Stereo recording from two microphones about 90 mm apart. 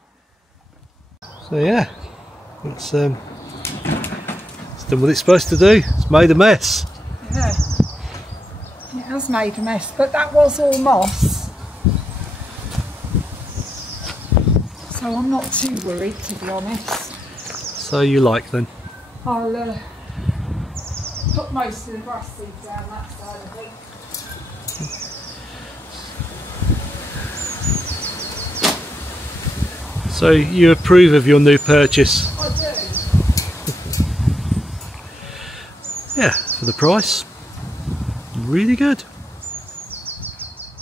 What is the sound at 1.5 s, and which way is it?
Speech, centre (ahead or behind).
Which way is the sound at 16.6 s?
5° left (ahead or behind).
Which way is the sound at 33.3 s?
40° left (ahead or behind).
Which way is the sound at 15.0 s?
Centre (ahead or behind).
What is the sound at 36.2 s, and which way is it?
Speech, centre (ahead or behind).